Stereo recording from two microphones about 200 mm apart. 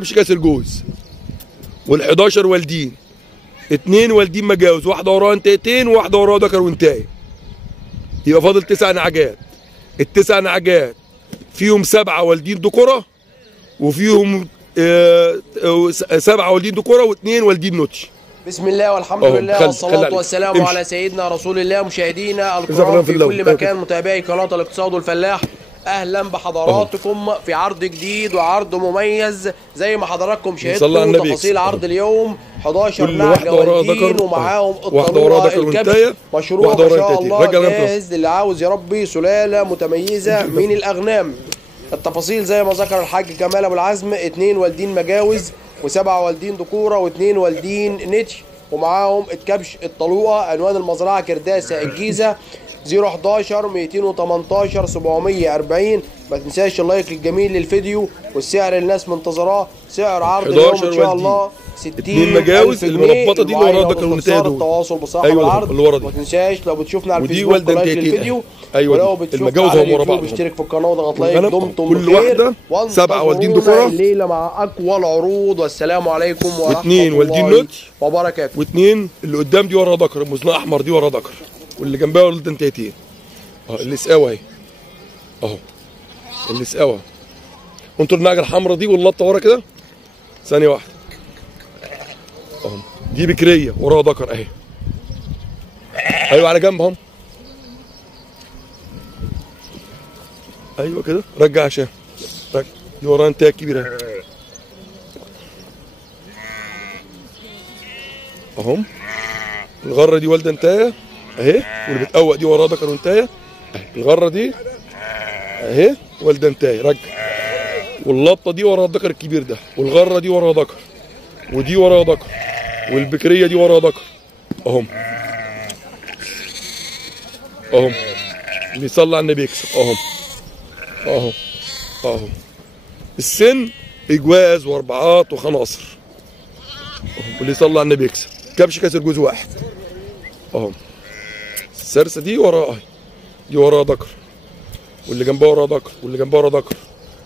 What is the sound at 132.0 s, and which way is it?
Speech, 10° right (ahead or behind).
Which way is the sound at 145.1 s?
Centre (ahead or behind).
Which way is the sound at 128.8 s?
Centre (ahead or behind).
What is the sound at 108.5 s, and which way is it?
Speech, 10° right (ahead or behind).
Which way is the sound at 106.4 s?
55° right (ahead or behind).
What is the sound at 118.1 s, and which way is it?
Speech, centre (ahead or behind).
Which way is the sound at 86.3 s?
10° right (ahead or behind).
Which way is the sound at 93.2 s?
5° right (ahead or behind).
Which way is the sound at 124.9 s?
55° left (ahead or behind).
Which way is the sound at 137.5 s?
Centre (ahead or behind).